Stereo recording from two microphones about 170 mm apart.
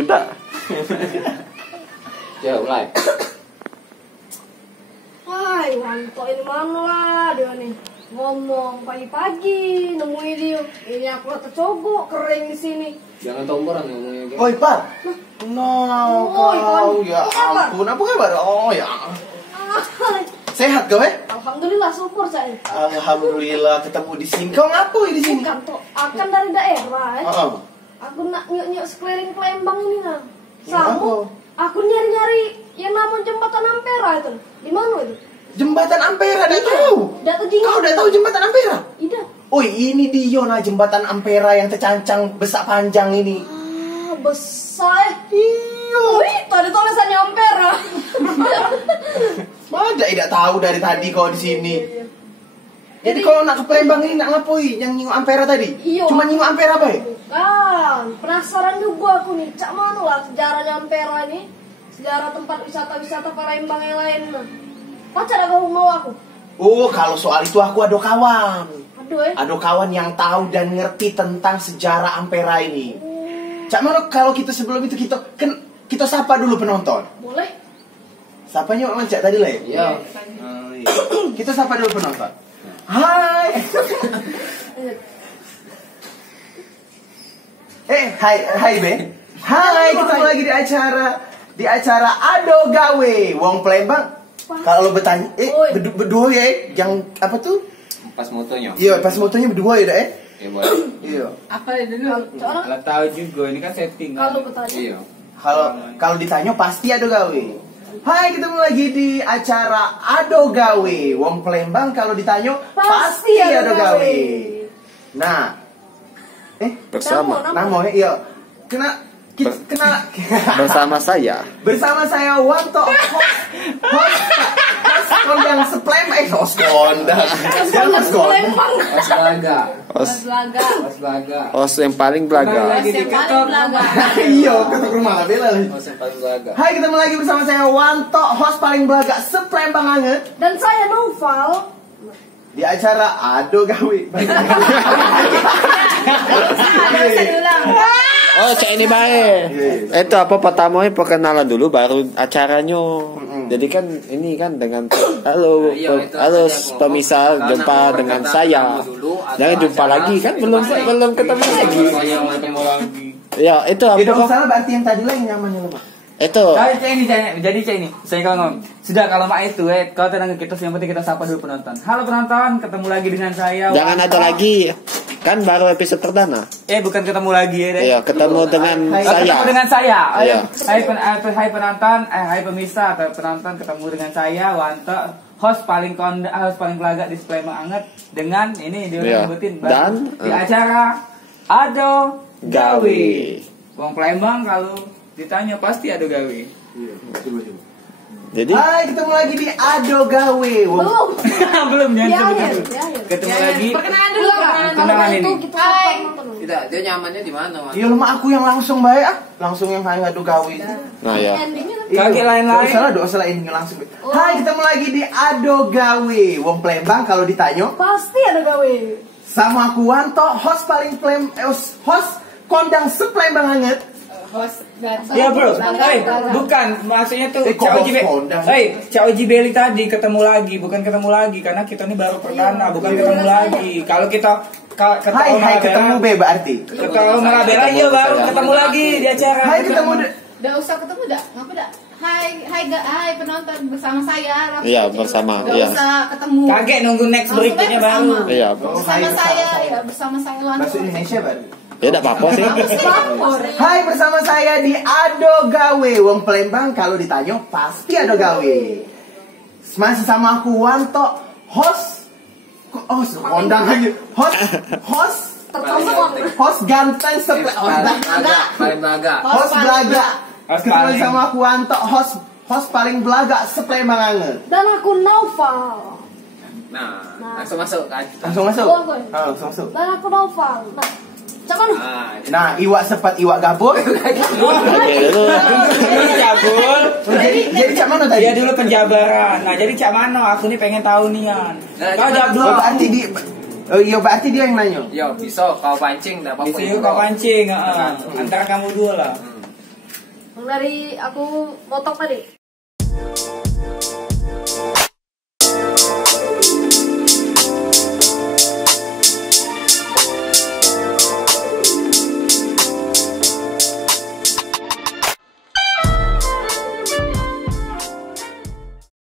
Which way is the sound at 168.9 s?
20° right (ahead or behind).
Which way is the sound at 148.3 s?
30° left (ahead or behind).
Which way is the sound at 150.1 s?
Centre (ahead or behind).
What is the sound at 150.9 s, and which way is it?
A man's voice, 15° left (ahead or behind).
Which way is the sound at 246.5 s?
50° left (ahead or behind).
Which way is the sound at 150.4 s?
10° right (ahead or behind).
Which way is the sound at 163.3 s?
35° left (ahead or behind).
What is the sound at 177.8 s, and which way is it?
Speech, 40° left (ahead or behind).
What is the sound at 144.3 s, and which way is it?
Speech, 10° right (ahead or behind).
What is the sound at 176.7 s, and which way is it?
A man's voice, centre (ahead or behind).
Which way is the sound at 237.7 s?
45° left (ahead or behind).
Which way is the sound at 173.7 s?
45° left (ahead or behind).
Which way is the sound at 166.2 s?
35° left (ahead or behind).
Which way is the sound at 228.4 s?
55° left (ahead or behind).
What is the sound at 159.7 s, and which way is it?
Speech, 35° left (ahead or behind).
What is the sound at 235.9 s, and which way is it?
Speech, 10° right (ahead or behind).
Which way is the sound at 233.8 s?
55° left (ahead or behind).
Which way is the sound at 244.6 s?
35° left (ahead or behind).